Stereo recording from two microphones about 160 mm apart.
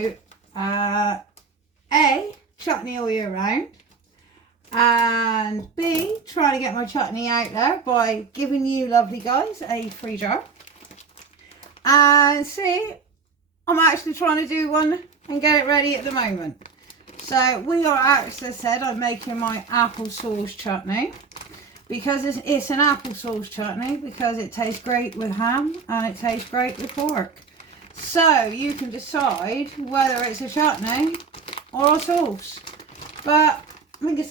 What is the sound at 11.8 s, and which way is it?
Speech, 20° left (ahead or behind).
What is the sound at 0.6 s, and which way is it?
Speech, 30° left (ahead or behind).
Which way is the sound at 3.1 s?
30° left (ahead or behind).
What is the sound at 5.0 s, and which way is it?
Speech, 25° left (ahead or behind).